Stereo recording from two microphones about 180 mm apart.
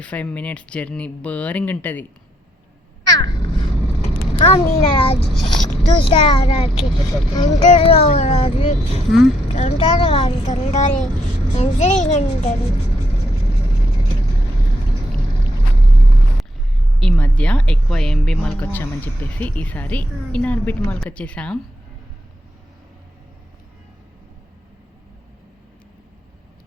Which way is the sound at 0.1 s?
10° left (ahead or behind).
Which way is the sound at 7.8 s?
35° left (ahead or behind).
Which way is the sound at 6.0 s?
30° left (ahead or behind).